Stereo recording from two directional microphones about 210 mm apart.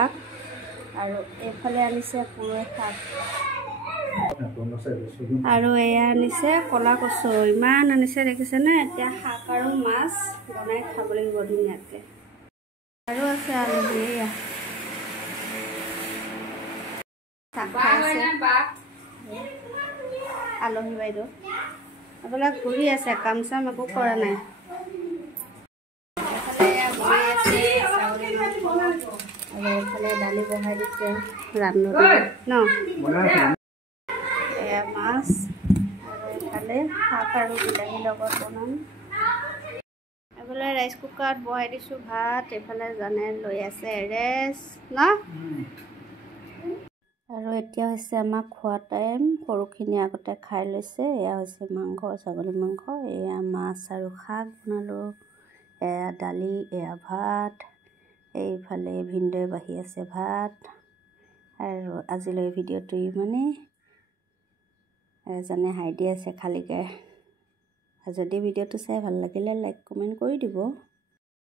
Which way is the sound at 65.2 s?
20° right (ahead or behind).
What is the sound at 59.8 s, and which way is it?
Speech, 10° right (ahead or behind).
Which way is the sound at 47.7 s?
20° right (ahead or behind).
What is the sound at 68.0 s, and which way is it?
A woman's voice, 20° right (ahead or behind).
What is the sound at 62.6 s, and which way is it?
A woman's voice, 20° right (ahead or behind).